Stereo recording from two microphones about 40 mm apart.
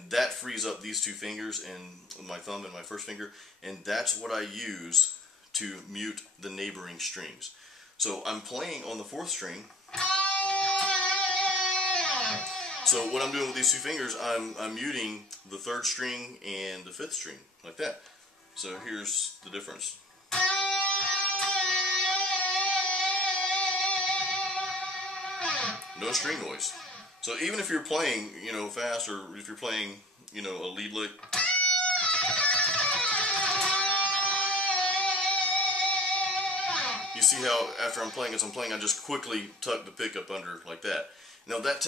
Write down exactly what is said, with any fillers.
that frees up these two fingers, and my thumb and my first finger, and that's what I use to mute the neighboring strings. So I'm playing on the fourth string. So what I'm doing with these two fingers, I'm, I'm muting the third string and the fifth string, like that. So here's the difference. No string noise. So even if you're playing, you know, fast, or if you're playing, you know, a lead lick, you see how after I'm playing, as I'm playing, I just quickly tuck the pickup under like that. Now that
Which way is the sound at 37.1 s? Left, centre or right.
Centre.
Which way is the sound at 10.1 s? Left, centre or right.
Left.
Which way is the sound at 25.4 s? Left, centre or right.
Left.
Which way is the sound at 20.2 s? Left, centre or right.
Left.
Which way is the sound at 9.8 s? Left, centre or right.
Centre.